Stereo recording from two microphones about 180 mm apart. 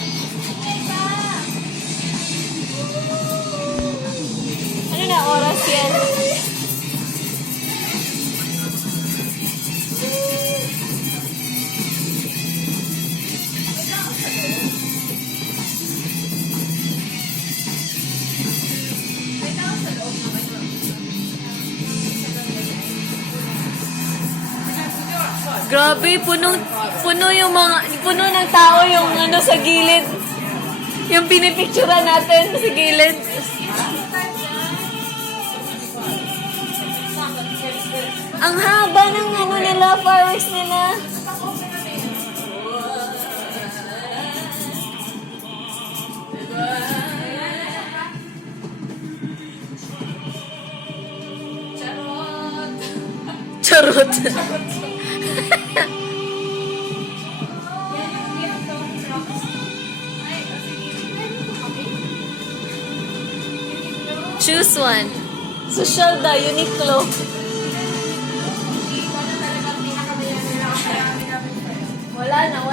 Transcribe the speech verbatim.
Ano na oras yan? Grabe, puno, puno yung mga, puno ng tao yung ano sa gilid. Yung pinipicturean natin sa gilid. Ang haba ng ano nila, fireworks nila. Charot. Charot. Choose one. Social da, Uniqlo. Wala na.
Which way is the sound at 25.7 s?
10° right (ahead or behind).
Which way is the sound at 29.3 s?
Centre (ahead or behind).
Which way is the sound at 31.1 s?
15° right (ahead or behind).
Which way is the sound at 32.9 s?
15° right (ahead or behind).